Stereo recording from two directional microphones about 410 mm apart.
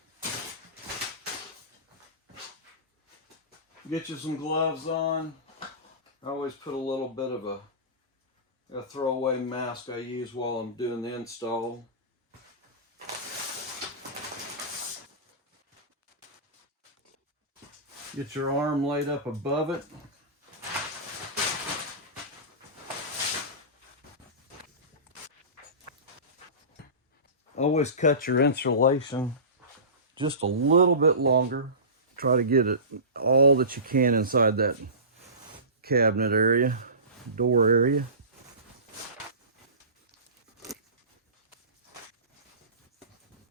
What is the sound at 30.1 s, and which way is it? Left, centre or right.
Speech, centre.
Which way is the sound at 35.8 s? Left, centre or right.
Right.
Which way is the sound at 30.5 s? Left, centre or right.
Right.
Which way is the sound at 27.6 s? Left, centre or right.
Centre.